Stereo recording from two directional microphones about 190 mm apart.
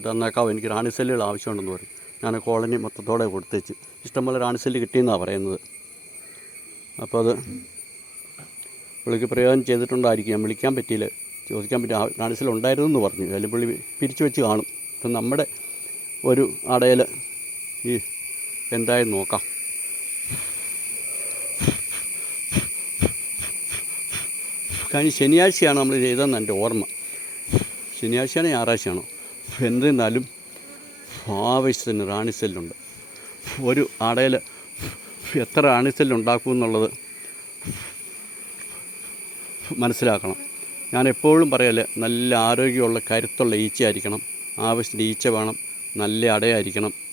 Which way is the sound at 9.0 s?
10° left (ahead or behind).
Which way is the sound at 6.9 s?
10° left (ahead or behind).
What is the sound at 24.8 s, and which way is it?
Speech, 20° left (ahead or behind).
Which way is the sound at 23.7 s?
20° left (ahead or behind).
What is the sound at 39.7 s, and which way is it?
Speech, 20° left (ahead or behind).